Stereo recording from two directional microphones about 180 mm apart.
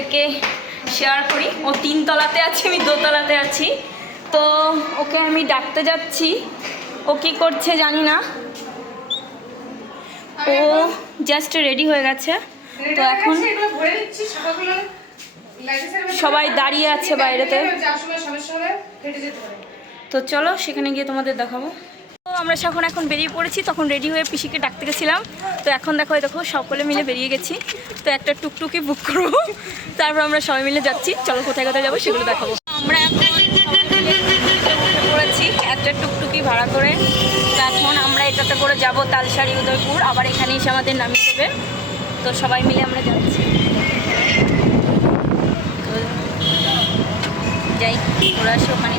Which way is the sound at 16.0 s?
15° right (ahead or behind).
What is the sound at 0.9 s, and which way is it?
A woman's voice, centre (ahead or behind).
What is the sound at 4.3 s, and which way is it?
A woman's voice, 20° right (ahead or behind).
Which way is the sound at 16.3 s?
10° right (ahead or behind).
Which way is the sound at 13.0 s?
20° right (ahead or behind).